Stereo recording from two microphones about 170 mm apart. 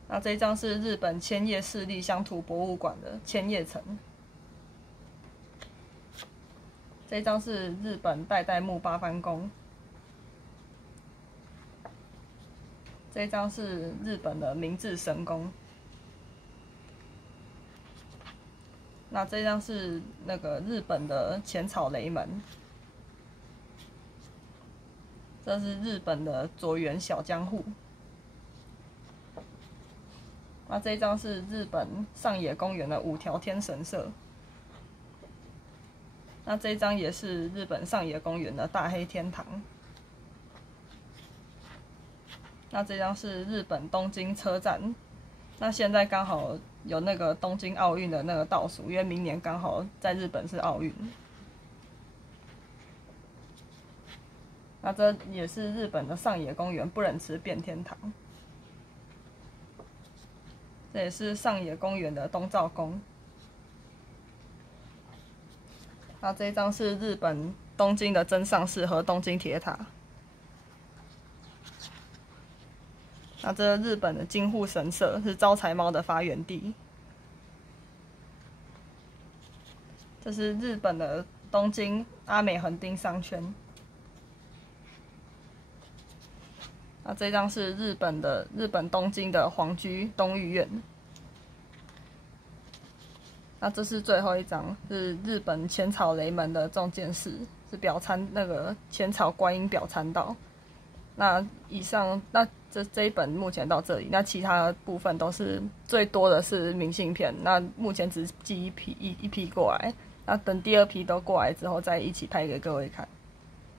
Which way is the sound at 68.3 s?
5° right (ahead or behind).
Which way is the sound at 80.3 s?
Centre (ahead or behind).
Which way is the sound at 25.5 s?
Centre (ahead or behind).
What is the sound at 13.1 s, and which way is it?
A woman's voice, 5° left (ahead or behind).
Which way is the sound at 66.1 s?
10° left (ahead or behind).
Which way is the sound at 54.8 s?
10° left (ahead or behind).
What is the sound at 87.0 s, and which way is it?
A woman's voice, 5° right (ahead or behind).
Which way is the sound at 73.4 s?
15° right (ahead or behind).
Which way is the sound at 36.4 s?
Centre (ahead or behind).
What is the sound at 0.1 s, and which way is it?
A woman's voice, centre (ahead or behind).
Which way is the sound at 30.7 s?
10° left (ahead or behind).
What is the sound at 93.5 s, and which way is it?
A woman's voice, 15° right (ahead or behind).